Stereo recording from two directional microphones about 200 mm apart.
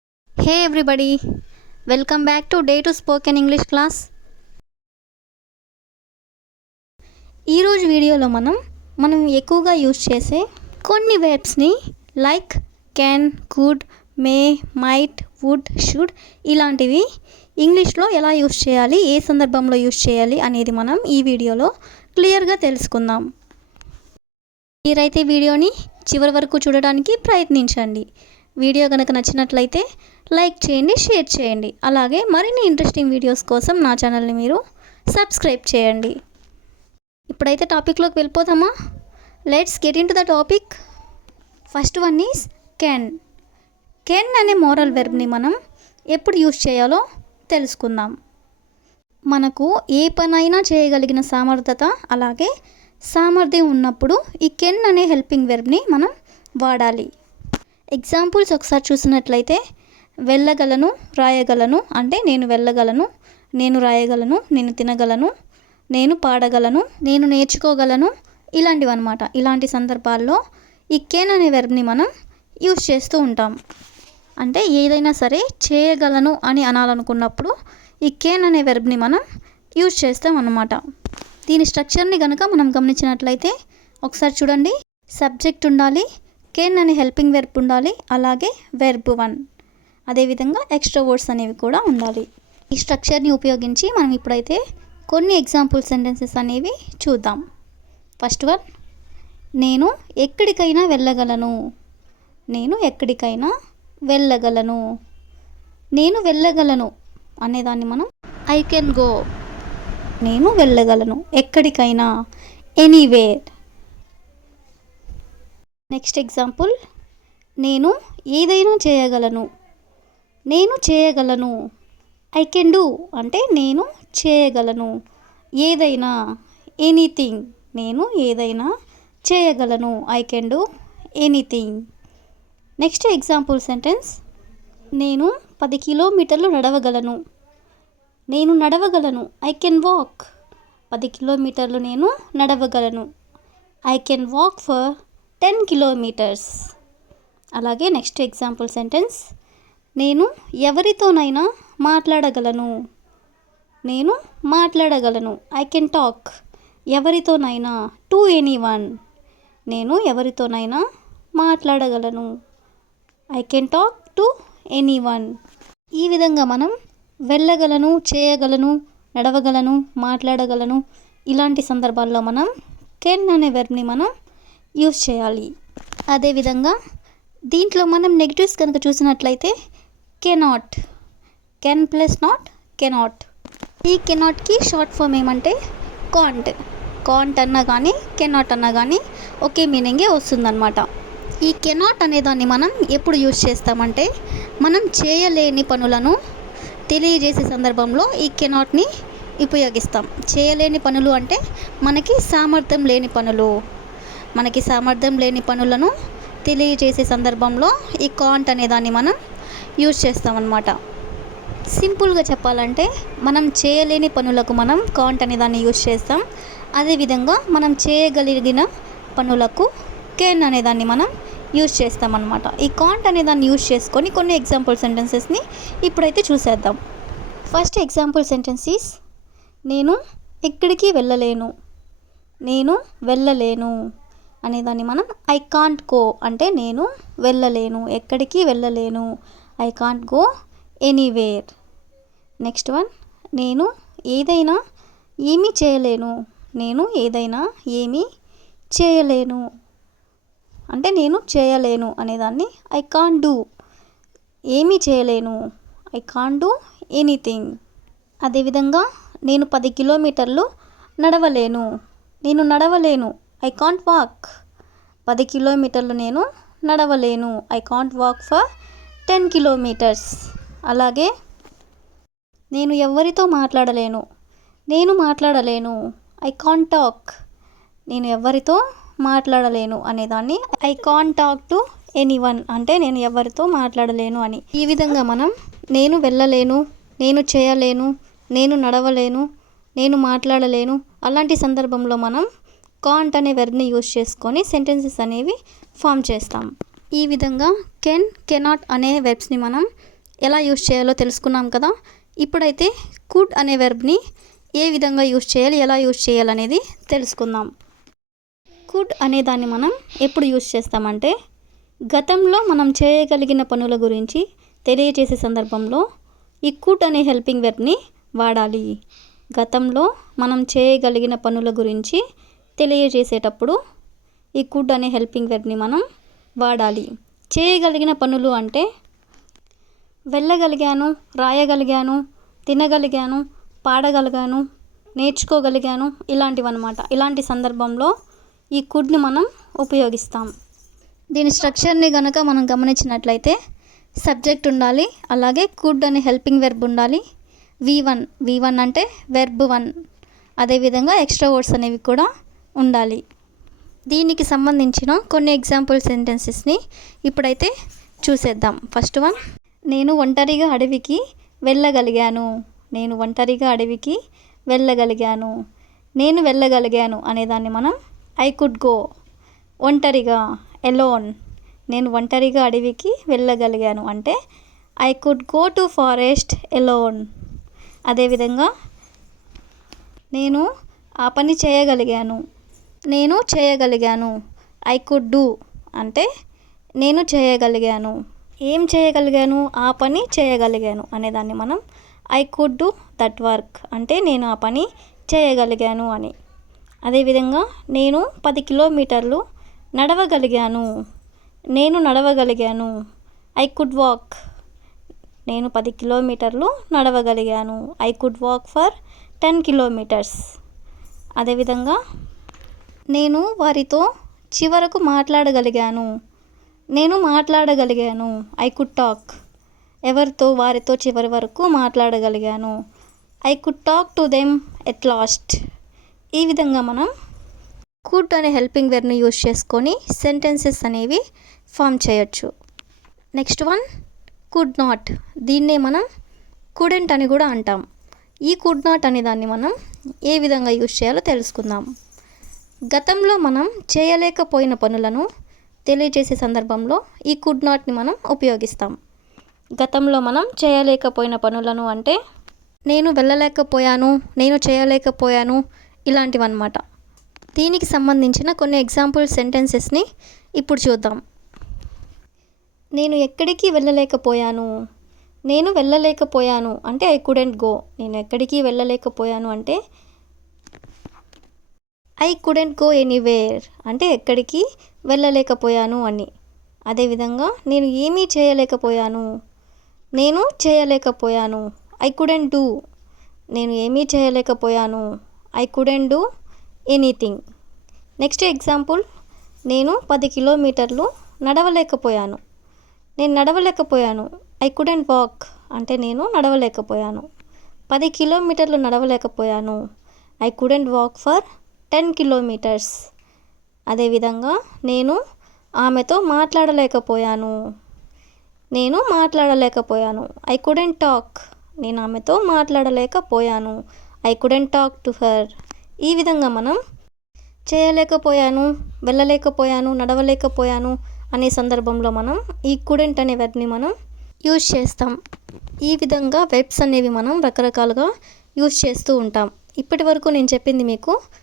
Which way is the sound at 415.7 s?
30° right (ahead or behind).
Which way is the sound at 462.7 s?
40° right (ahead or behind).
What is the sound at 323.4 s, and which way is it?
Speech, 30° right (ahead or behind).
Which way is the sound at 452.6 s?
50° right (ahead or behind).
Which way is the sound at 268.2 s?
35° right (ahead or behind).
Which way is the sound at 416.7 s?
35° right (ahead or behind).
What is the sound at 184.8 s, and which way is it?
A woman's voice, 45° right (ahead or behind).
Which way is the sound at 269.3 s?
35° right (ahead or behind).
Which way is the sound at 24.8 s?
50° right (ahead or behind).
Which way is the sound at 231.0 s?
35° right (ahead or behind).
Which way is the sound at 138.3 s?
40° right (ahead or behind).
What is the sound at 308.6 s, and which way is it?
A woman's voice, 35° right (ahead or behind).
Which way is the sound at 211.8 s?
45° right (ahead or behind).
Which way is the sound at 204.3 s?
50° right (ahead or behind).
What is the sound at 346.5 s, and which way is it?
A woman's voice, 40° right (ahead or behind).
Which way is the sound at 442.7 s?
45° right (ahead or behind).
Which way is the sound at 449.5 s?
30° right (ahead or behind).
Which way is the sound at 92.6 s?
40° right (ahead or behind).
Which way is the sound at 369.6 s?
35° right (ahead or behind).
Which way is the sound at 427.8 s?
45° right (ahead or behind).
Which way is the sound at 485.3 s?
40° right (ahead or behind).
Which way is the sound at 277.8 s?
35° right (ahead or behind).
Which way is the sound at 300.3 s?
50° right (ahead or behind).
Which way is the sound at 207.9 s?
50° right (ahead or behind).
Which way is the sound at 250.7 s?
35° right (ahead or behind).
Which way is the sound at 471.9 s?
45° right (ahead or behind).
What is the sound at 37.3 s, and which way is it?
A woman's voice, 50° right (ahead or behind).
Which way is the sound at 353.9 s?
50° right (ahead or behind).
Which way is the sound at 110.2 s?
45° right (ahead or behind).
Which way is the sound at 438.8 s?
45° right (ahead or behind).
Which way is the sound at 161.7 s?
40° right (ahead or behind).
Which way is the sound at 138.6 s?
35° right (ahead or behind).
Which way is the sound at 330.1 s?
35° right (ahead or behind).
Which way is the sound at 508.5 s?
40° right (ahead or behind).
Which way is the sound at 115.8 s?
40° right (ahead or behind).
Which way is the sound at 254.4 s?
35° right (ahead or behind).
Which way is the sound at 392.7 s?
35° right (ahead or behind).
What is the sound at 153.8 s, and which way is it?
A woman's voice, 40° right (ahead or behind).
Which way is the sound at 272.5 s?
40° right (ahead or behind).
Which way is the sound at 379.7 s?
40° right (ahead or behind).